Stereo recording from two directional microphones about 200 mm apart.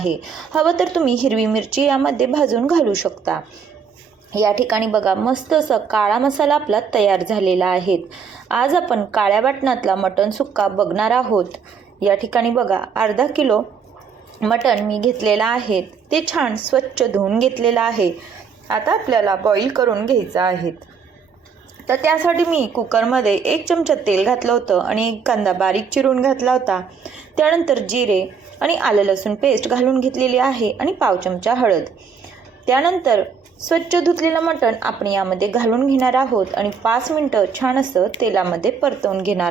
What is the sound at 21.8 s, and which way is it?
A woman's voice, 10° right (ahead or behind).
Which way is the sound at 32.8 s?
10° right (ahead or behind).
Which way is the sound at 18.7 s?
20° right (ahead or behind).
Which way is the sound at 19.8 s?
20° right (ahead or behind).